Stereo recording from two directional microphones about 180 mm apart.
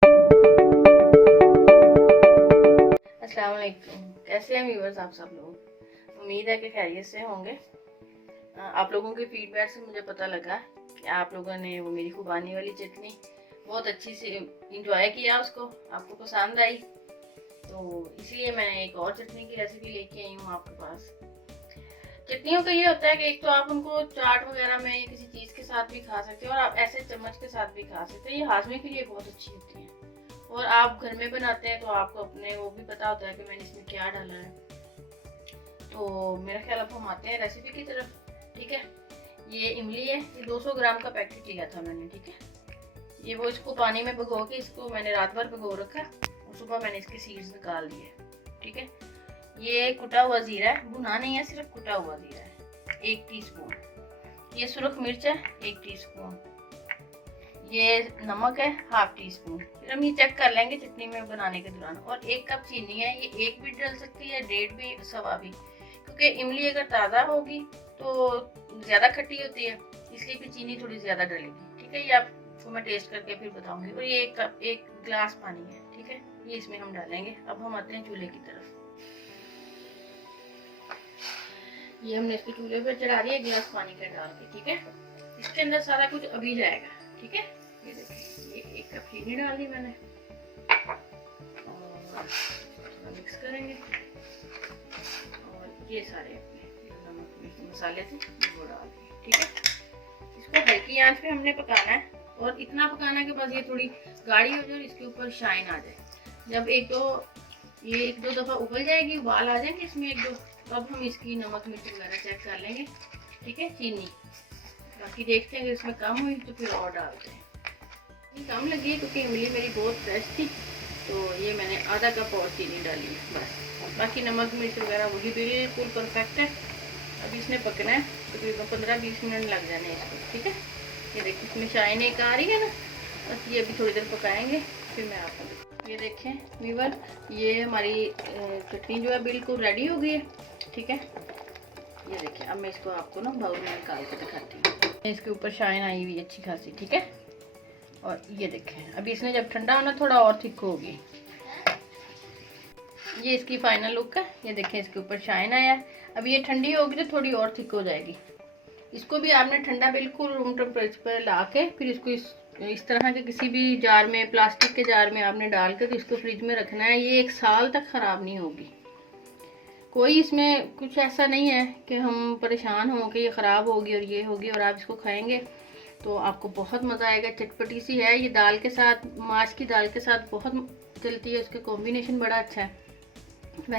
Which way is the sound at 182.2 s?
50° right (ahead or behind).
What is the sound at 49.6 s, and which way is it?
A woman's voice, 5° right (ahead or behind).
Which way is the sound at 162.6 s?
60° right (ahead or behind).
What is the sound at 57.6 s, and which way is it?
Speech, centre (ahead or behind).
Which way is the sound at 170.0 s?
60° right (ahead or behind).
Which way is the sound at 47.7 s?
Centre (ahead or behind).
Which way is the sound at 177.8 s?
55° right (ahead or behind).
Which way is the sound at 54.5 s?
Centre (ahead or behind).